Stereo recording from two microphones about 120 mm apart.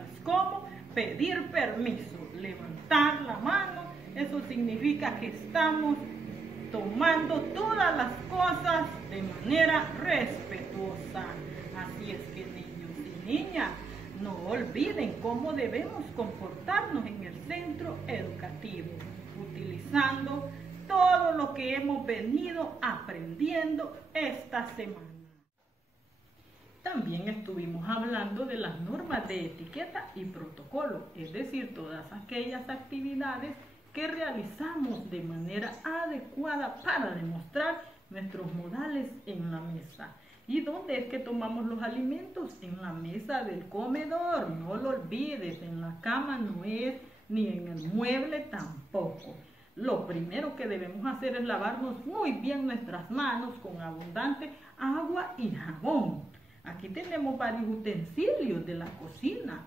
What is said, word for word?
¿Cómo? Pedir permiso, levantar la mano. Eso significa que estamos tomando todas las cosas de manera respetuosa. Así es que, niños y niñas, no olviden cómo debemos comportarnos en el centro educativo, utilizando todo lo que hemos venido aprendiendo esta semana. También estuvimos hablando de las normas de etiqueta y protocolo, es decir, todas aquellas actividades que realizamos de manera adecuada para demostrar nuestros modales en la mesa. ¿Y dónde es que tomamos los alimentos? En la mesa del comedor, no lo olvides, en la cama no es, ni en el mueble tampoco. Lo primero que debemos hacer es lavarnos muy bien nuestras manos con abundante agua y jabón. Aquí tenemos varios utensilios de la cocina.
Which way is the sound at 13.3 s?
5° right (ahead or behind).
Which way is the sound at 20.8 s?
5° right (ahead or behind).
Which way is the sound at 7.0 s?
Centre (ahead or behind).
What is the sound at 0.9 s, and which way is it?
A woman's voice, centre (ahead or behind).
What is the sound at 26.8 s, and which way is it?
A woman's voice, 20° right (ahead or behind).